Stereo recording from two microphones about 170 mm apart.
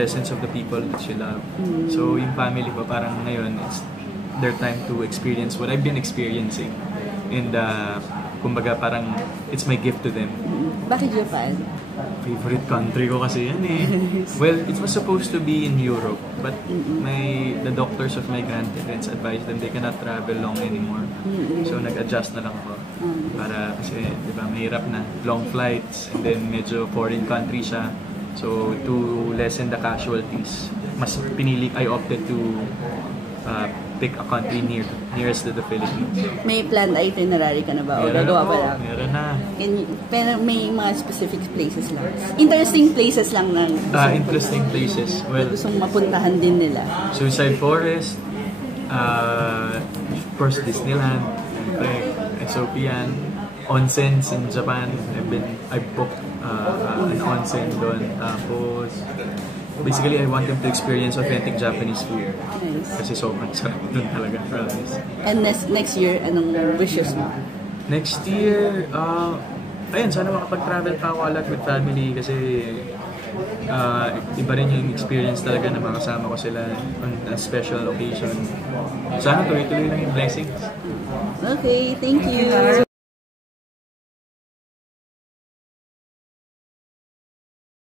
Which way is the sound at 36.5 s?
25° right (ahead or behind).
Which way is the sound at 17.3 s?
Centre (ahead or behind).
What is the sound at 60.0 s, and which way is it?
Speech, 10° left (ahead or behind).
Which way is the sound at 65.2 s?
25° right (ahead or behind).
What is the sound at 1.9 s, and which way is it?
Speech, 5° left (ahead or behind).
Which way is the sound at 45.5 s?
25° right (ahead or behind).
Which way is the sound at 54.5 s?
5° left (ahead or behind).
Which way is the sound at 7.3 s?
Centre (ahead or behind).